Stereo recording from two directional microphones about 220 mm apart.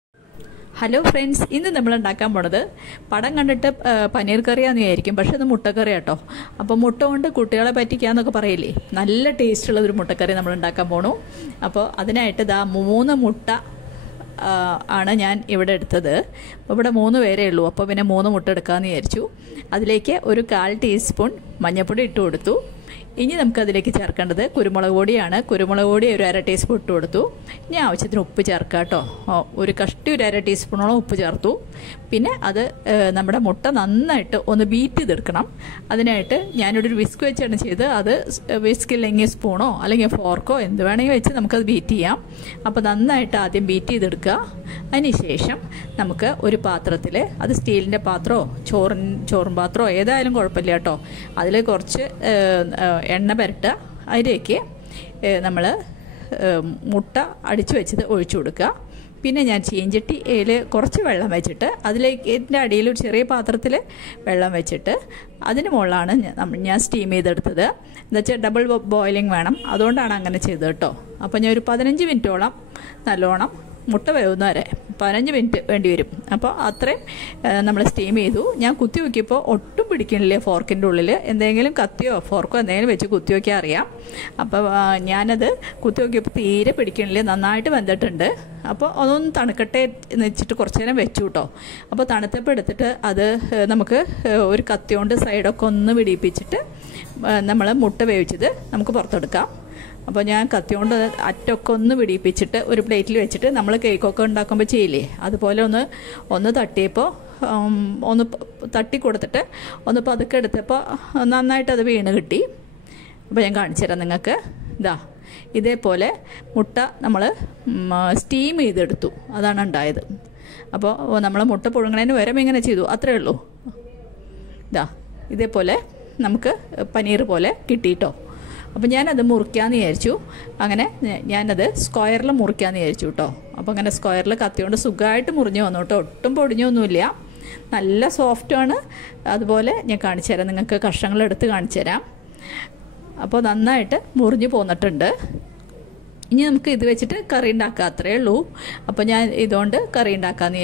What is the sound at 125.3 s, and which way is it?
A woman's voice, 45° left (ahead or behind).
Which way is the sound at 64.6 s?
45° left (ahead or behind).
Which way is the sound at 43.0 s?
50° left (ahead or behind).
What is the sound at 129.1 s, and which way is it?
A woman's voice, 45° left (ahead or behind).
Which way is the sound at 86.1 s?
50° left (ahead or behind).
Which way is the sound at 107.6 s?
40° left (ahead or behind).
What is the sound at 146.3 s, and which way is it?
Speech, 45° left (ahead or behind).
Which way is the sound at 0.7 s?
50° left (ahead or behind).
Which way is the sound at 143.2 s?
45° left (ahead or behind).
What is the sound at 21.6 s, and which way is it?
A woman's voice, 50° left (ahead or behind).